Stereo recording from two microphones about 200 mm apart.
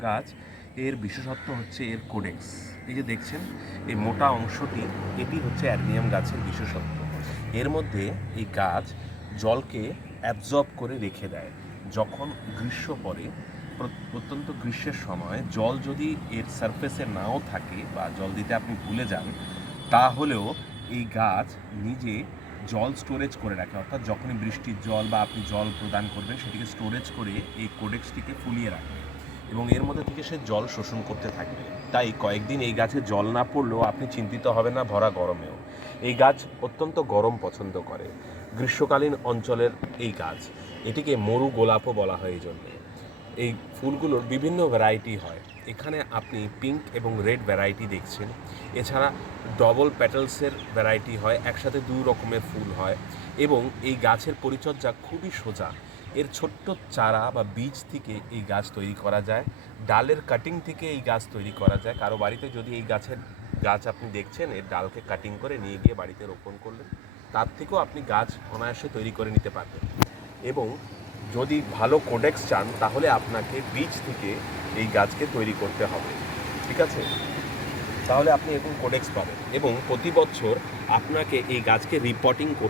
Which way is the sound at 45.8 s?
55° right (ahead or behind).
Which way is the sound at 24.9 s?
30° right (ahead or behind).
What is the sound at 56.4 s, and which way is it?
Speech, 60° right (ahead or behind).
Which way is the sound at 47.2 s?
50° right (ahead or behind).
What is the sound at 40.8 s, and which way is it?
Speech, 25° right (ahead or behind).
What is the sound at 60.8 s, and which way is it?
Speech, 65° right (ahead or behind).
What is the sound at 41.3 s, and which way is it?
Speech, 35° right (ahead or behind).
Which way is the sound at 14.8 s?
5° left (ahead or behind).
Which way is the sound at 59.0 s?
70° right (ahead or behind).